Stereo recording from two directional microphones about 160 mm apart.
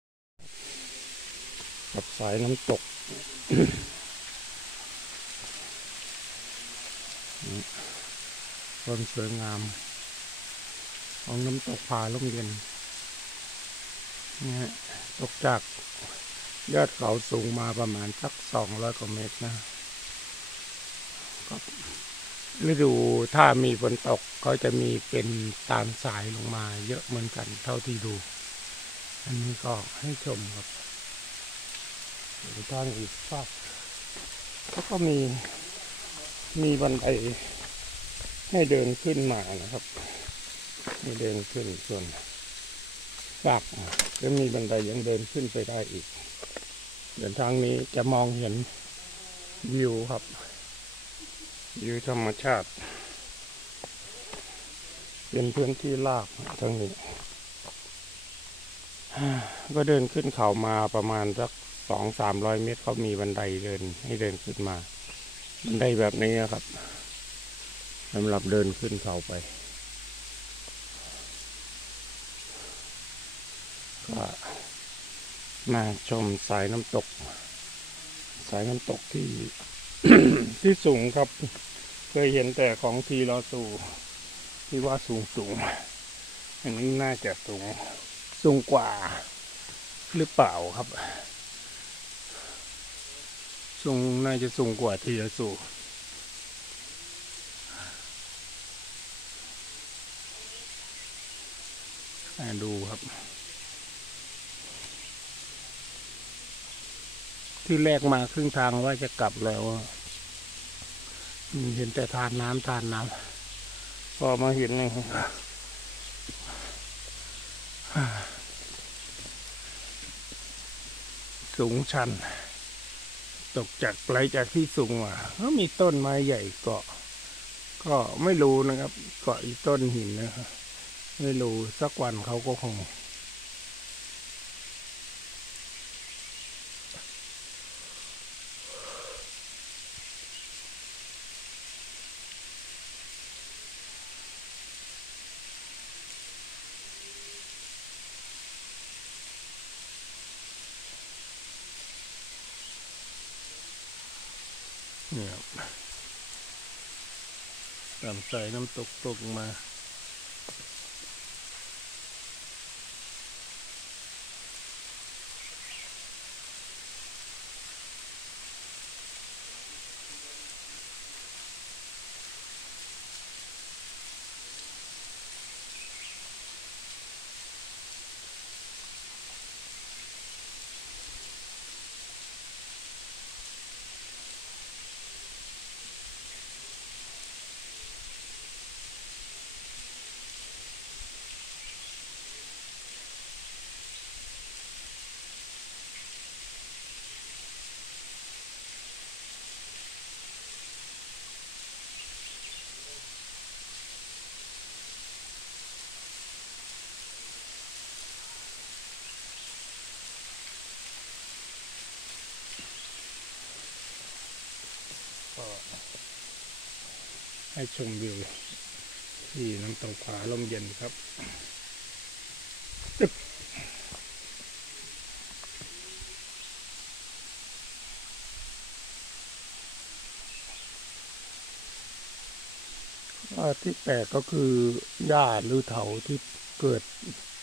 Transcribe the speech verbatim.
กับสายน้ำตก ความสวยงามของน้ำตกผาลมเย็นเนี่ยตกจากยอดเขาสูงมาประมาณสักสองร้อยกว่าเมตรนะฤดูถ้ามีฝนตกเขาจะมีเป็นตามสายลงมาเยอะเหมือนกันเท่าที่ดูอันนี้ก็ให้ชมครับทางอีกฝากเขาก็มีมีบันไดให้เดินขึ้นมานะครับให้เดินขึ้นส่วนฝากจะมีบันไดยังเดินขึ้นไปได้อีกเดินทางนี้จะมองเห็นวิวครับวิวธรรมชาติเป็นพื้นที่ราบทางนี้ก็เดินขึ้นเขามาประมาณสักสองสามร้อยเมตรเขามีบันไดเดินให้เดินขึ้นมาบันไดแบบนี้ครับสำหรับเดินขึ้นเขาไปก็มาชมสายน้ำตกสายน้ำตกที่ ที่สูงครับเคยเห็นแต่ของทีลอซูที่ว่าสูงสูงอันนี้น่าจะสูงสูงกว่าหรือเปล่าครับสูงน่าจะสูงกว่าทีลอซูดูครับที่แรกมาครึ่งทางว่าจะกลับแล้วเห็นแต่ทานน้ำทานน้ำพอมาเห็นนี่สูงชันตกจากไกลจากที่สูงอ่ะก็มีต้นไม้ใหญ่เกาะก็ไม่รู้นะครับเกาะอีต้นหินนะครับไม่รู้สักวันเขาก็คงเนี่ยตามสายน้ำตกตกมาให้ชมวิวที่น้ำตกผาลมเย็นครับที่แปลกก็คือหญ้าหรือเถาที่เกิด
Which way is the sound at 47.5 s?
40° right (ahead or behind).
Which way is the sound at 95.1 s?
Centre (ahead or behind).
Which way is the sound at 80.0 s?
40° right (ahead or behind).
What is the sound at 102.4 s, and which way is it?
Speech, centre (ahead or behind).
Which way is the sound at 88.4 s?
25° right (ahead or behind).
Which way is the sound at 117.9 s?
5° left (ahead or behind).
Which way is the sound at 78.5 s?
25° right (ahead or behind).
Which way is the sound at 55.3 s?
30° right (ahead or behind).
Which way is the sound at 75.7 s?
10° right (ahead or behind).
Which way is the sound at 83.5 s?
20° right (ahead or behind).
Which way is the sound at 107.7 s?
15° right (ahead or behind).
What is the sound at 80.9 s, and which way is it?
Speech, 45° right (ahead or behind).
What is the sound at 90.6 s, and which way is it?
Speech, 5° right (ahead or behind).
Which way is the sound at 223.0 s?
55° right (ahead or behind).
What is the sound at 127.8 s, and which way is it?
Speech, 15° right (ahead or behind).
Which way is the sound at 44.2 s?
30° right (ahead or behind).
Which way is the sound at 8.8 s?
20° right (ahead or behind).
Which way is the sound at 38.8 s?
40° right (ahead or behind).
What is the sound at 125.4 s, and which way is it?
Speech, 30° right (ahead or behind).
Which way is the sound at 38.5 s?
30° right (ahead or behind).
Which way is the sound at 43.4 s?
55° right (ahead or behind).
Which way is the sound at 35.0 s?
25° right (ahead or behind).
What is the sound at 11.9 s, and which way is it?
Speech, 10° right (ahead or behind).